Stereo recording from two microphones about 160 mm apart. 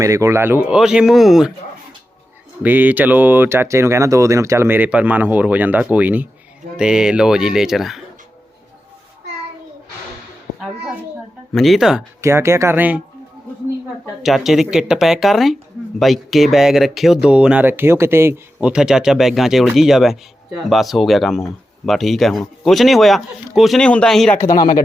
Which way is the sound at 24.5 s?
25° left (ahead or behind).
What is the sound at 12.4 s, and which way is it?
Speech, 15° right (ahead or behind).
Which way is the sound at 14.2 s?
Centre (ahead or behind).